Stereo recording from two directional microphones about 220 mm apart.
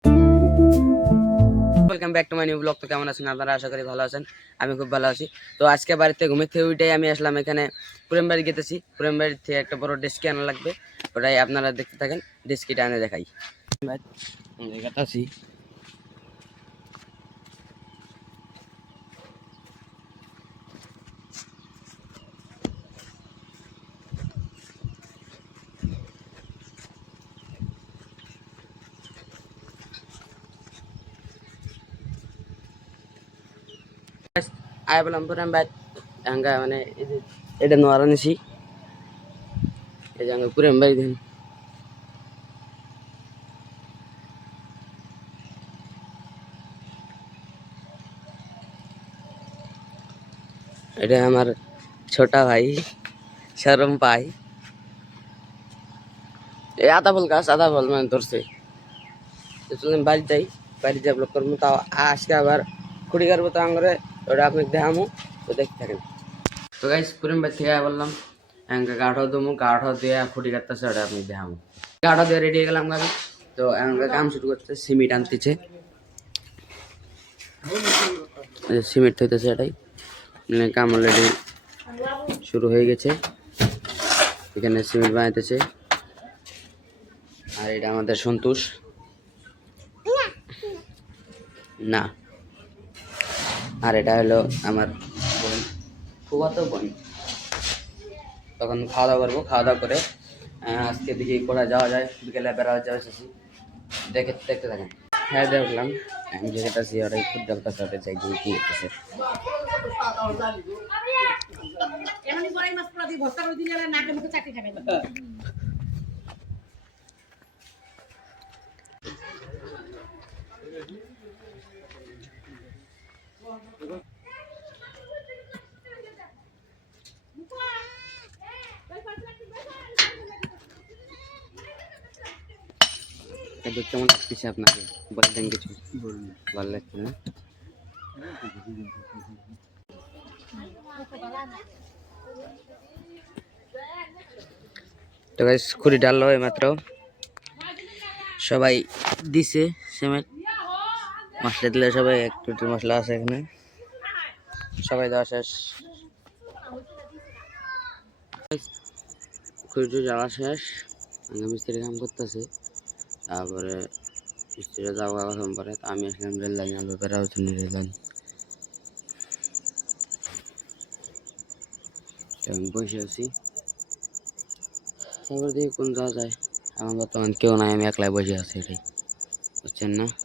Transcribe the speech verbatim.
Welcome back to my new blog. তো কেমন আছেন আপনারা? আশা করি ভালো আছেন, আমি খুব ভালো আছি। তো আজকে বাড়িতে ঘুমিয়ে থেকে উঠেই আমি আসলাম এখানে পুরেম বাড়ি গেতেছি। পুরেম বাড়ির থেকে একটা বড় ডেস্কি আনা লাগবে, ওটাই আপনারা দেখতে থাকেন। ডেস্কিটা আনে দেখাই। আয় বললাম পুরান ব্যাট আঙ্গা মানে এটা নোয়ারা নিছি, এই যে আঙ্গা পুরান বাড়ি দিন। এটা আমার ছোটা ভাই শরম পাই। এই আদা বল গাছ আদা বল মানে ধরছে। চলেন বাড়ি যাই, বাড়ি যা ব্লগ করবো। তাও আজকে আবার খুঁড়ি কাটবো, তো আঙ্গরে ওটা আপনাকে দেখামো, তো দেখতে থাকেন। তো গাইস পুরেম বাড়ি থেকে বললাম এঙ্কা গাঢ় দমু, গাঢ় দিয়ে খুঁটি কাটতেছে, ওটা আপনি দেখামো। গাঢ় দিয়ে রেডি হয়ে গেলাম গাড়ি। তো এঙ্কা কাম শুরু করতে সিমেন্ট আনতেছে, সিমেন্ট হইতেছে, এটাই কাম অলরেডি শুরু হয়ে গেছে। এখানে সিমেন্ট বানাইতেছে, আর এটা আমাদের সন্তোষ না, আর এটা হলো আমার বোন, ফুফাতো বোন। তখন খাওয়া দাওয়া করবো, খাওয়া দাওয়া করে আজকে দিকে কোথায় যাওয়া যায়, বিকেলে বেড়া যাওয়া এসেছি, দেখে দেখতে থাকেন। হ্যাঁ দেখলাম আমি যেটাছি ওরাই খুব দেখতে সাথে চাই যে কী হচ্ছে। কেমন লাগতেছে আপনাকে বললেন? কিছু ভালো লাগছে না? তো গাইস খুঁড়ি ডাললো মাত্র, সবাই দিছে সিমেন্ট মশলা দিলে, সবাই একটু একটু মশলা আছে এখানে, সবাই দেওয়া শেষ। খুঁড়ি যাওয়া শেষ, মিস্ত্রি কাম করতেছে, তারপরে মিস্ত্রিরা যাওয়া কথা পরে আমি আসলাম রেল লাইন, আলো বেড়া হচ্ছে রেল লাইন। আমি বসে আছি, তারপরে দেখি কোন যাওয়া যায়। আমার বর্তমান কেউ নাই, আমি একলাই বসে আছি, এটাই বুঝছেন না?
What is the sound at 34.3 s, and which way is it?
A man's voice, 5° right (ahead or behind).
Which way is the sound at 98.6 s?
15° right (ahead or behind).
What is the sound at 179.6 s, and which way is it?
Cricket, 25° right (ahead or behind).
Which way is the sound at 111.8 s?
45° right (ahead or behind).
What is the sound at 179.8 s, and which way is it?
Speech, 45° right (ahead or behind).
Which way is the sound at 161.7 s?
5° left (ahead or behind).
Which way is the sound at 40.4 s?
40° right (ahead or behind).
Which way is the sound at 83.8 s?
15° right (ahead or behind).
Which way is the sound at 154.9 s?
15° right (ahead or behind).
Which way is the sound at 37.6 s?
5° left (ahead or behind).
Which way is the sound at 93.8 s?
15° left (ahead or behind).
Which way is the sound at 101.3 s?
10° right (ahead or behind).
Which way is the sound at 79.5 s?
10° left (ahead or behind).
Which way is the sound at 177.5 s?
15° right (ahead or behind).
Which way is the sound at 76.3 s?
Centre (ahead or behind).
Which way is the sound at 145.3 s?
Centre (ahead or behind).